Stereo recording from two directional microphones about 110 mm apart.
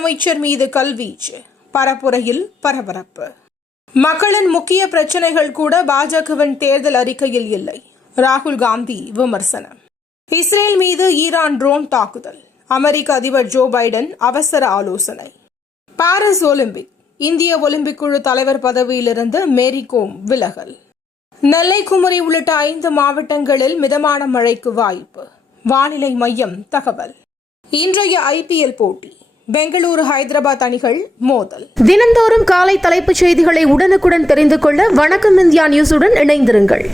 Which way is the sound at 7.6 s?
25° left (ahead or behind).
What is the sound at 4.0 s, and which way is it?
A woman's voice, 25° left (ahead or behind).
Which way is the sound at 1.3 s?
25° left (ahead or behind).